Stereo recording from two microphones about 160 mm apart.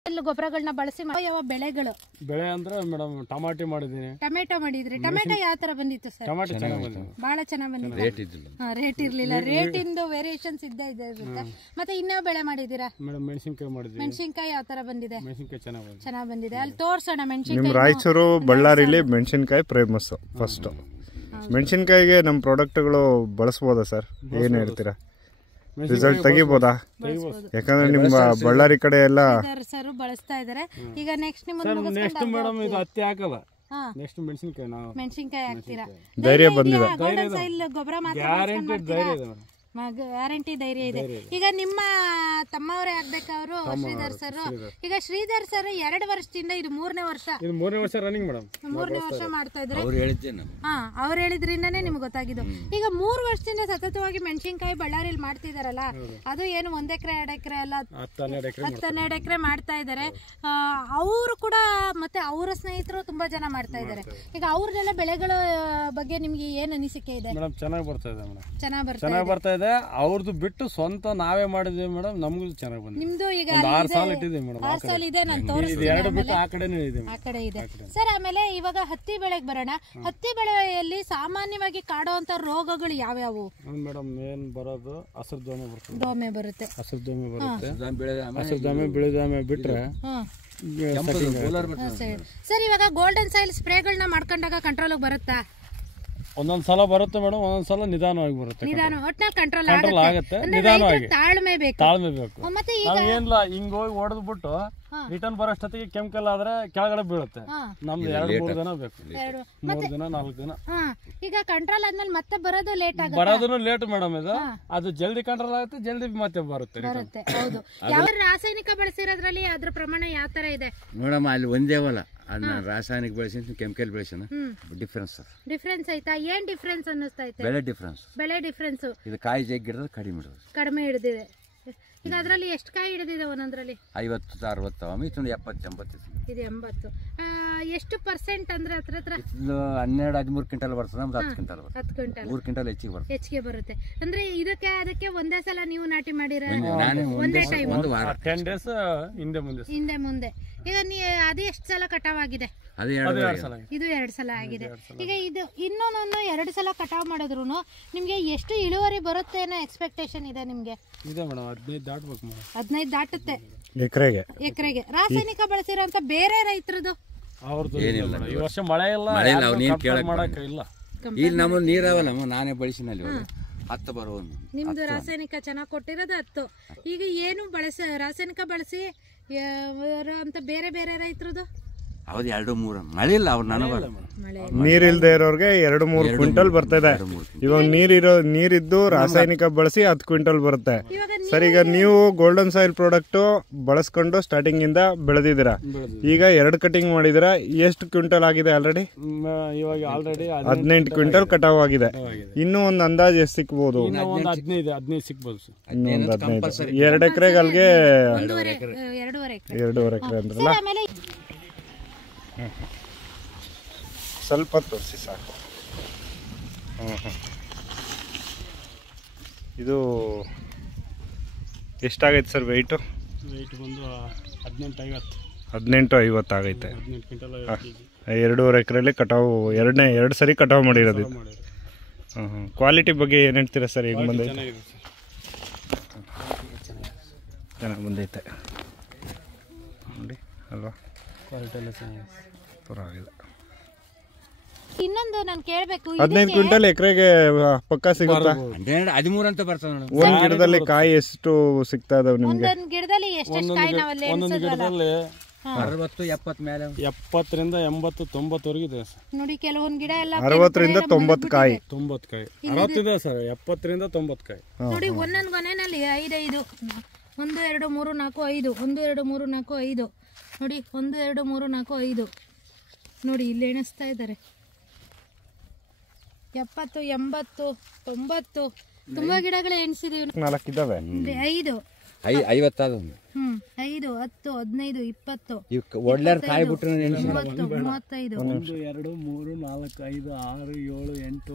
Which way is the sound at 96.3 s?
45° left (ahead or behind).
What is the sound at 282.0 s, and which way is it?
Speech, 90° left.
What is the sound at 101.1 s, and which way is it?
Speech, 75° right (ahead or behind).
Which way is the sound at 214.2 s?
25° left (ahead or behind).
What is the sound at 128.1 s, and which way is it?
Speech, 55° right (ahead or behind).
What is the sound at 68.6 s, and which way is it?
Speech, 55° right (ahead or behind).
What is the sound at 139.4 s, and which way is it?
Speech, 5° left (ahead or behind).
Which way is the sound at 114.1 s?
25° left (ahead or behind).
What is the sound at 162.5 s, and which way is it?
Speech, 50° right (ahead or behind).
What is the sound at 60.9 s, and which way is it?
Speech, 10° left (ahead or behind).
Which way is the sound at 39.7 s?
40° right (ahead or behind).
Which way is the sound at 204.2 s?
30° left (ahead or behind).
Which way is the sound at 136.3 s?
90° right.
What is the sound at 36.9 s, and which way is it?
Speech, 40° right (ahead or behind).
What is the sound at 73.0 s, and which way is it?
Speech, 50° right (ahead or behind).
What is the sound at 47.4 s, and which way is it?
Speech, 90° left.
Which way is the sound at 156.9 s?
50° right (ahead or behind).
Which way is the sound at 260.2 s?
25° left (ahead or behind).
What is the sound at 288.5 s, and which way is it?
Speech, 80° left.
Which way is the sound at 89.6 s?
90° left.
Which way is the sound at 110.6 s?
55° right (ahead or behind).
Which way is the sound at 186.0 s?
35° left (ahead or behind).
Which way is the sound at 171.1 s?
90° left.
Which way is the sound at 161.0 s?
25° left (ahead or behind).